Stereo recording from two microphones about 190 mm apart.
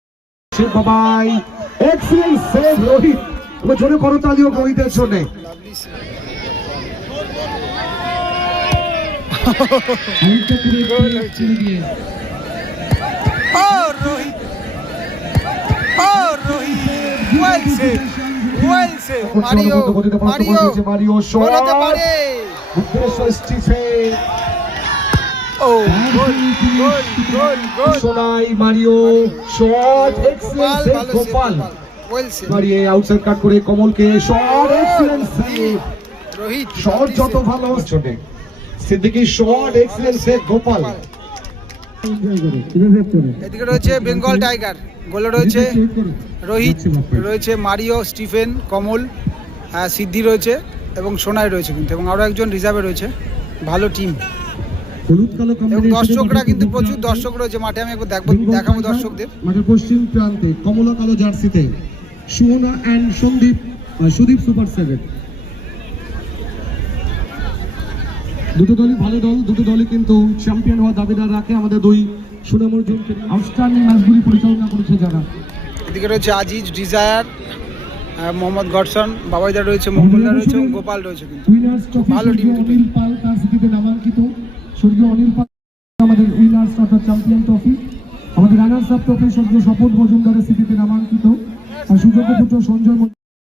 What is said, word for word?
শিল্পাবাই excellent save Rohit. তোমার জোরে করতালি হোক রোহিতের জন্য। Well said, well said, Mario, Mario, Mario shot. Stephen. Oh, good, good, good, good. Sonai, Mario shot, excellent save, Gopal. Well said. Mario outside cut করে কমলকে shot, excellent save. Rohit shot যত ভালো হচ্ছে। Siddiqui shot, excellent save, Gopal. এদিকে রয়েছে Bengal tiger, গোলে রয়েছে রোহিত, রয়েছে Mario, Stephen, কমল, সিদ্ধি রয়েছে এবং সোনাই রয়েছে কিন্তু, এবং আরও একজন রিজার্ভে রয়েছে। ভালো টিম এবং দর্শকরা কিন্তু প্রচুর দর্শক রয়েছে মাঠে। আমি একবার দেখবো, দেখাবো দর্শকদের। মাঠের পশ্চিম প্রান্তে কমলা কালো জার্সিতে Sumana and Sandeep, Sudip super seven. দুটো দলই ভালো দল, দুটো দলই কিন্তু চ্যাম্পিয়ন হওয়ার দাবিদার রাখে। আমাদের দুই সুনাম অর্জন আউটস্ট্যান্ডিং ম্যাচগুলি পরিচালনা করেছে যারা। এদিকে রয়েছে আজিজ, ডিজায়ার, মোহাম্মদ গডসন, বাবাইদা রয়েছে, মোহাম্মদুল্লাহ রয়েছে এবং গোপাল রয়েছে কিন্তু ভালো টিম। অনিল পাল তার সিটিতে নামাঙ্কিত স্বর্গীয় অনিল পাল আমাদের উইনার্স অর্থাৎ চ্যাম্পিয়ন ট্রফি। আমাদের রানার্স আপ ট্রফি স্বর্গীয় স্বপন মজুমদারের সিটিতে নামাঙ্কিত। আর সুযোগ্য পুত্র সঞ্জয়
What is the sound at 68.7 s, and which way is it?
Speech, 30° left (ahead or behind).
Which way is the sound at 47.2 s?
Centre (ahead or behind).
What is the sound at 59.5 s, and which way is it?
A man's voice, 20° left (ahead or behind).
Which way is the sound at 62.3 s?
60° left (ahead or behind).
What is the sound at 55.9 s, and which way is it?
Speech, centre (ahead or behind).